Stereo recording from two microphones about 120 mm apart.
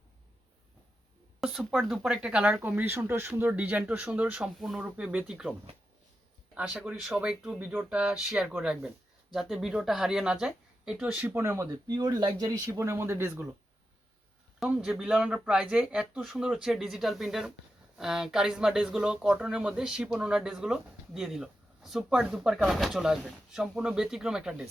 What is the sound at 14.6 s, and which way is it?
Speech, 5° right (ahead or behind).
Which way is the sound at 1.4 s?
Centre (ahead or behind).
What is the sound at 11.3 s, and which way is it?
Speech, 20° right (ahead or behind).